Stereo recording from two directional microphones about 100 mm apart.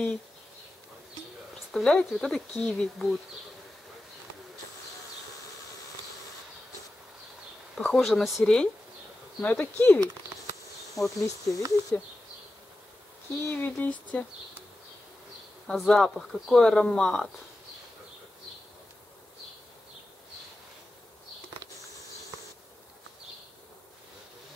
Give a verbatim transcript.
Представляете, вот это киви будет. Похоже на сирень, но это киви. Вот листья, видите? Киви листья. А запах, какой аромат.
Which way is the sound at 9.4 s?
15° left (ahead or behind).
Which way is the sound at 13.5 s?
20° left (ahead or behind).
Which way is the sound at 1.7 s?
5° left (ahead or behind).